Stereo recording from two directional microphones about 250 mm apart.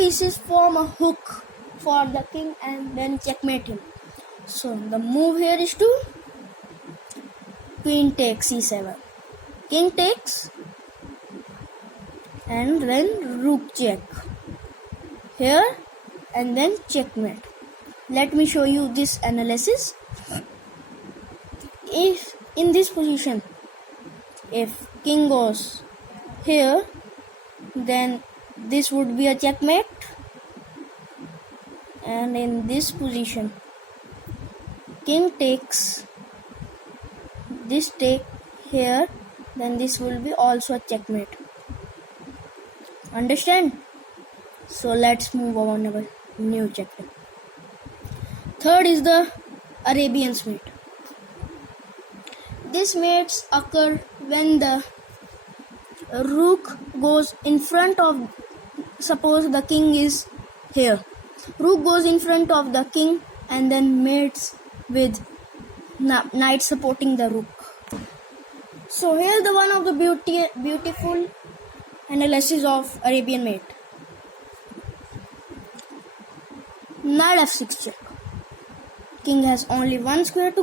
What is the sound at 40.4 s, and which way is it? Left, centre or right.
Speech, centre.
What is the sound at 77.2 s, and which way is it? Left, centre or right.
Speech, centre.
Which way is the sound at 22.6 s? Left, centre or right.
Centre.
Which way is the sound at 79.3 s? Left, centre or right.
Centre.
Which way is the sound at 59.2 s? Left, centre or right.
Left.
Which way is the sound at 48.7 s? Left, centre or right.
Centre.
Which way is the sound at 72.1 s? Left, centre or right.
Centre.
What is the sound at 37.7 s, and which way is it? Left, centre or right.
A woman's voice, centre.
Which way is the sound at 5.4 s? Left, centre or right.
Centre.